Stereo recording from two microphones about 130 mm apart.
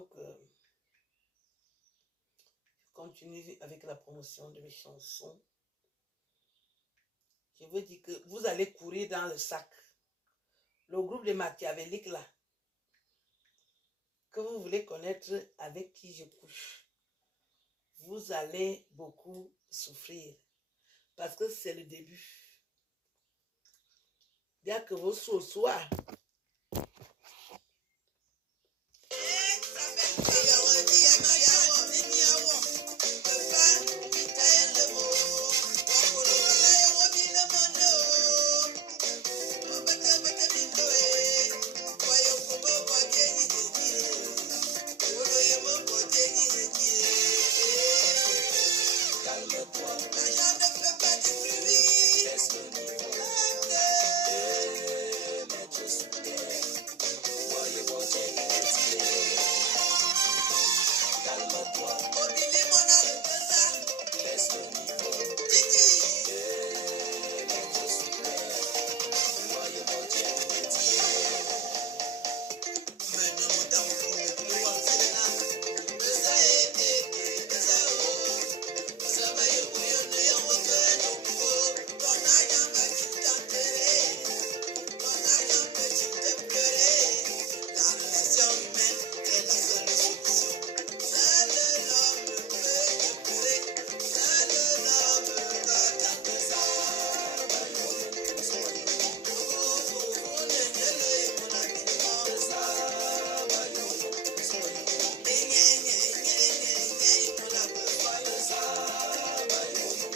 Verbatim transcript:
Donc, euh, je continue avec la promotion de mes chansons. Je veux dire que vous allez courir dans le sac. Le groupe de Machiavélique là, que vous voulez connaître, avec qui je couche, vous allez beaucoup souffrir. Parce que c'est le début. Bien que vous soyez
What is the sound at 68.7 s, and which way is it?
Music, 25° right (ahead or behind).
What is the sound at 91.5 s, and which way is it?
Music, 25° right (ahead or behind).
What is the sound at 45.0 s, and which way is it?
Music, 25° right (ahead or behind).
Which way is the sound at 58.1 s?
25° right (ahead or behind).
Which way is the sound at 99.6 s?
20° right (ahead or behind).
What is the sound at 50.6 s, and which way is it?
Music, 20° right (ahead or behind).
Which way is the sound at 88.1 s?
20° right (ahead or behind).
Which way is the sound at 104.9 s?
25° right (ahead or behind).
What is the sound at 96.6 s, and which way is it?
Music, 55° right (ahead or behind).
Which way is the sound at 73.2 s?
25° right (ahead or behind).